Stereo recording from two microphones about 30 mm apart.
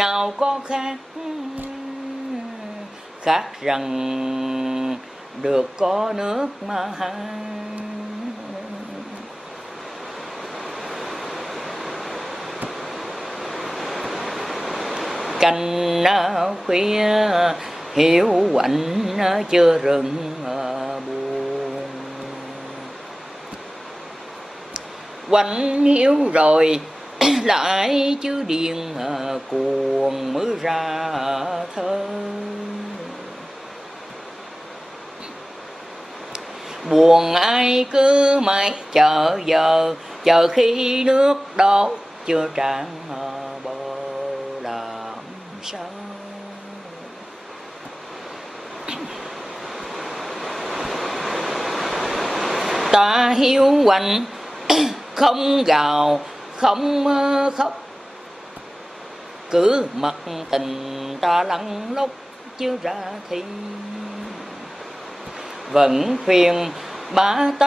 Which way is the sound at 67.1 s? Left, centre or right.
Centre.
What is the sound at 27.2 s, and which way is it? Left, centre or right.
Speech, centre.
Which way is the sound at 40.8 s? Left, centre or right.
Right.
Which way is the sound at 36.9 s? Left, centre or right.
Centre.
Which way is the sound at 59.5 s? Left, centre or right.
Centre.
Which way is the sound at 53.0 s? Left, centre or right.
Centre.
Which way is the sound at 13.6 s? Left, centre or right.
Centre.